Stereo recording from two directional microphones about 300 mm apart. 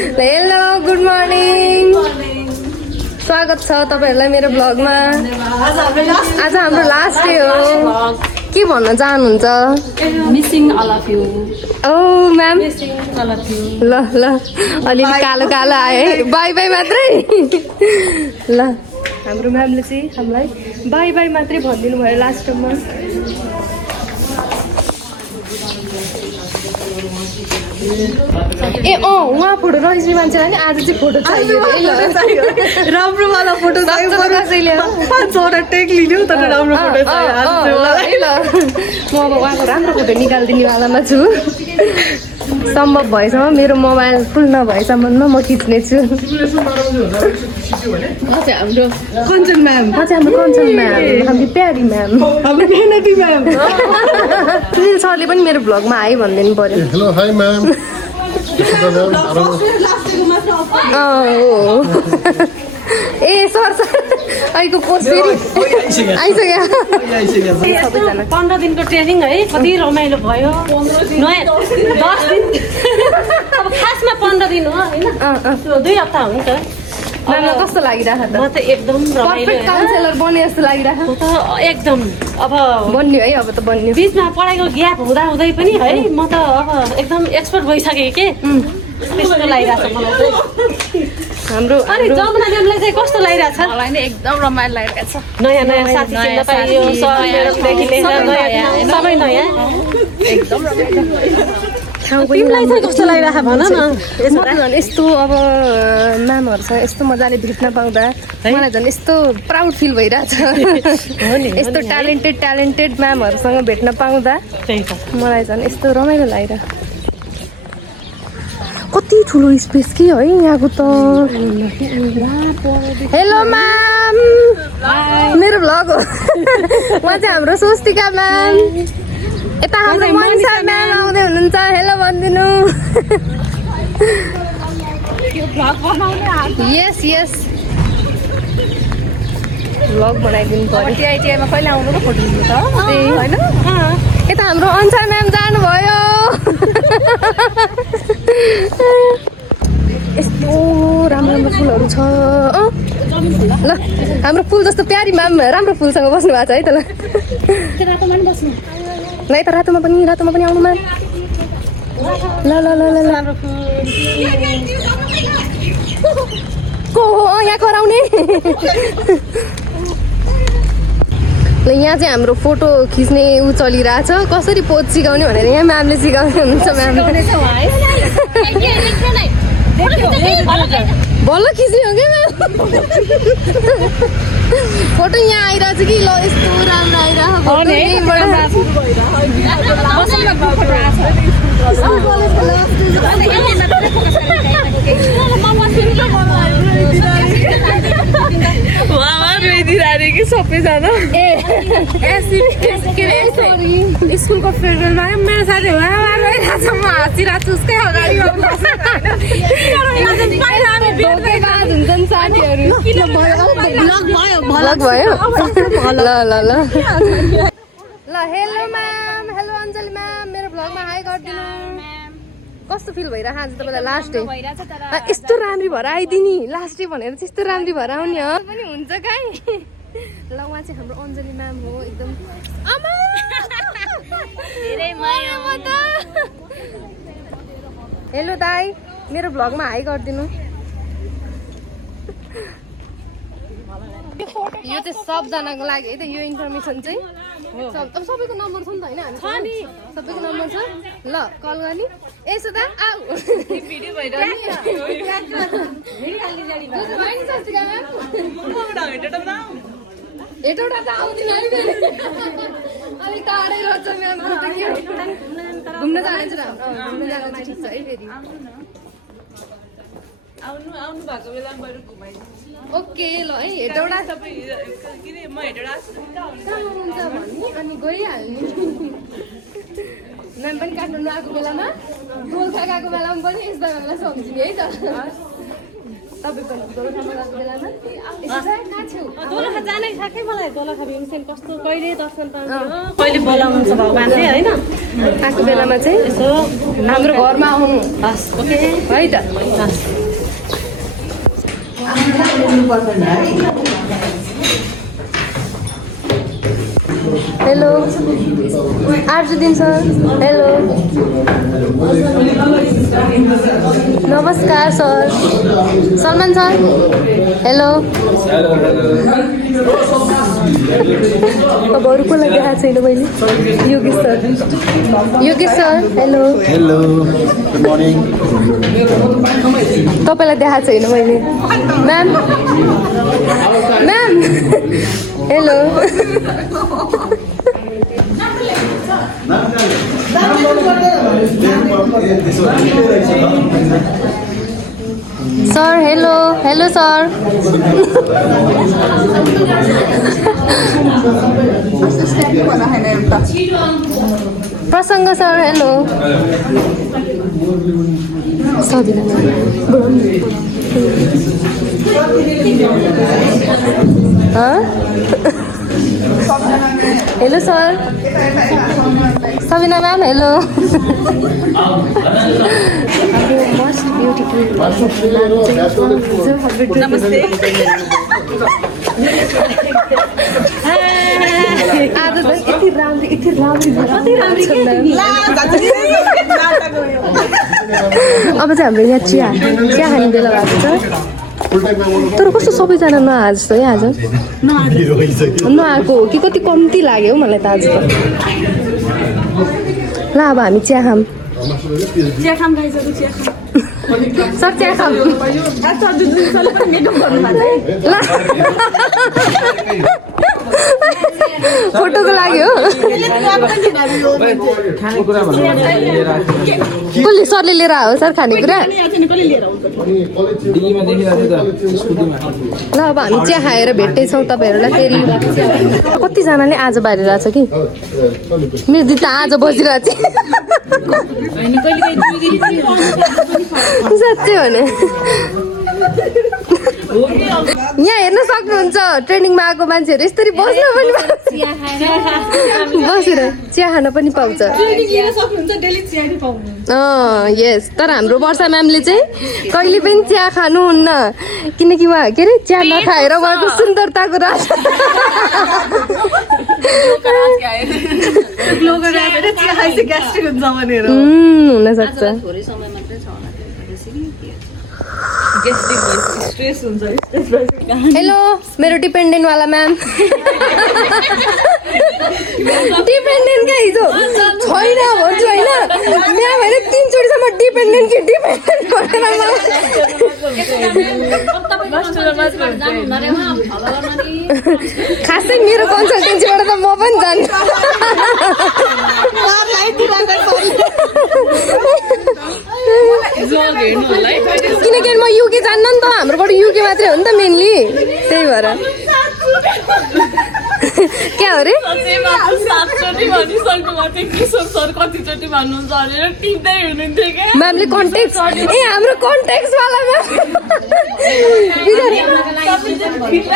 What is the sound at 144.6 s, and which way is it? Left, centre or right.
Speech, centre.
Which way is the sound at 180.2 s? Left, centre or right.
Centre.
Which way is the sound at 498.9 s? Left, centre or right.
Right.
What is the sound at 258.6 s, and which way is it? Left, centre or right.
Chatter, centre.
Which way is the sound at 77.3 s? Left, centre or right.
Centre.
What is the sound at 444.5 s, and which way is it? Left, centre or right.
A woman's voice, right.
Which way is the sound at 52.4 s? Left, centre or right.
Right.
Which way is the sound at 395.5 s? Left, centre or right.
Centre.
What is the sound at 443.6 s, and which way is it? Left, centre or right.
A woman's voice, centre.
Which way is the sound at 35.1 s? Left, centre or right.
Centre.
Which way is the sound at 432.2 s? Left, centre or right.
Left.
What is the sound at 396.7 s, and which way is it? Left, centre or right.
A woman's voice, right.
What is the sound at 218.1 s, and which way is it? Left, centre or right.
Speech, centre.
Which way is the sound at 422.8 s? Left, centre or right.
Centre.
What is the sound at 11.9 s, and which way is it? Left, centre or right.
A woman's voice, centre.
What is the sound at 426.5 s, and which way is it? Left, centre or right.
A woman's voice, centre.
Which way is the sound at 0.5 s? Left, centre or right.
Centre.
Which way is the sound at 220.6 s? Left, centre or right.
Centre.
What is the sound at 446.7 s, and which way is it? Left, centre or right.
A woman's voice, centre.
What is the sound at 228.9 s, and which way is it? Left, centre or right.
A woman's voice, centre.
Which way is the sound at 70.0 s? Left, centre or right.
Centre.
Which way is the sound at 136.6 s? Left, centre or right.
Centre.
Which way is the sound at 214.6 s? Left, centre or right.
Centre.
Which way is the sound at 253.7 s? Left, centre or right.
Centre.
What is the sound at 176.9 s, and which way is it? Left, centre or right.
Speech, right.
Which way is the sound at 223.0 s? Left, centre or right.
Centre.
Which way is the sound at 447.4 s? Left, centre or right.
Centre.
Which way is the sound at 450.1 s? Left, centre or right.
Centre.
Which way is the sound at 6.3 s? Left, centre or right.
Centre.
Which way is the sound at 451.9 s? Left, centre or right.
Centre.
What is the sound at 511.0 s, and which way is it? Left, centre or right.
Speech, right.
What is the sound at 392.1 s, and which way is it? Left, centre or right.
Speech, centre.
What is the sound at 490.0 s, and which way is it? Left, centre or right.
Chatter, right.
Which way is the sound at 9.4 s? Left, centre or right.
Centre.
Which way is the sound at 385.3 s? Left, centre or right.
Centre.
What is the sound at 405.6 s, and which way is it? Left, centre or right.
Speech, centre.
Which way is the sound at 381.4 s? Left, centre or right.
Centre.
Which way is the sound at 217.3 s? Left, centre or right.
Centre.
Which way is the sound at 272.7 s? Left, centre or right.
Centre.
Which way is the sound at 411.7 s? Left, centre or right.
Centre.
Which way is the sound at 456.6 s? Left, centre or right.
Centre.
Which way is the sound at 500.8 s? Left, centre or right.
Centre.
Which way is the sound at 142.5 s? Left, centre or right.
Centre.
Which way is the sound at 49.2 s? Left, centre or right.
Right.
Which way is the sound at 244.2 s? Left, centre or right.
Centre.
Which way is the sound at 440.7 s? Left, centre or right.
Centre.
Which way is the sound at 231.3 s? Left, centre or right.
Centre.